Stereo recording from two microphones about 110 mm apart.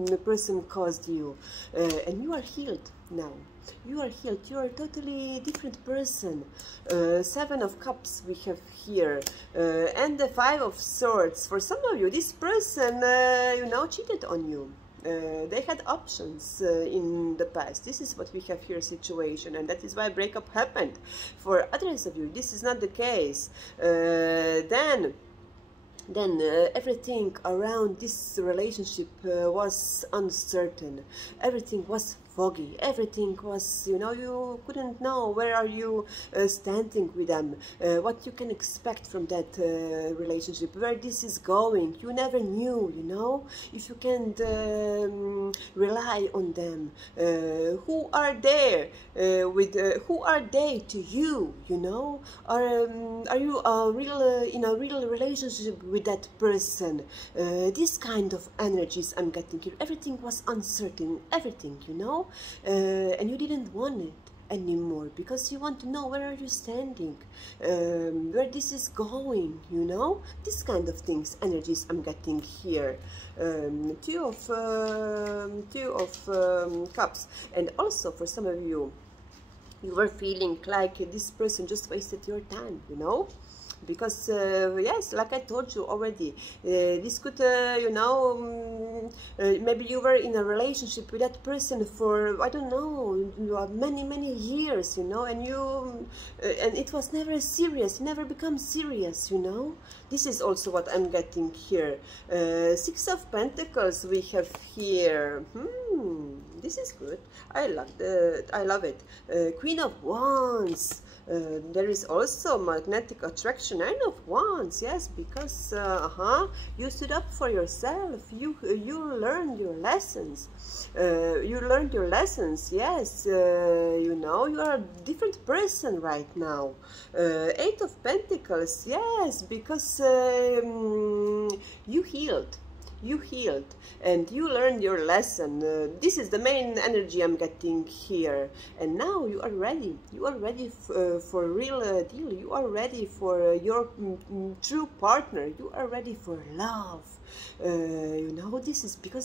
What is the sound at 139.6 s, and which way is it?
Speech, 20° left (ahead or behind).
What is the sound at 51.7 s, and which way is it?
A woman's voice, 20° left (ahead or behind).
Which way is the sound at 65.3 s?
20° left (ahead or behind).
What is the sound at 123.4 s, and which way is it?
A woman's voice, 20° left (ahead or behind).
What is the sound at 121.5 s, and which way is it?
A woman's voice, 35° left (ahead or behind).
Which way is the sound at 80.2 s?
40° right (ahead or behind).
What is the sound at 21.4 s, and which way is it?
A woman's voice, 20° left (ahead or behind).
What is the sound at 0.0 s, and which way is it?
A woman's voice, 25° left (ahead or behind).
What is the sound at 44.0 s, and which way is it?
A woman's voice, 20° left (ahead or behind).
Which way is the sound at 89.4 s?
20° left (ahead or behind).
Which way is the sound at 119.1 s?
25° left (ahead or behind).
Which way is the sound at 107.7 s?
20° left (ahead or behind).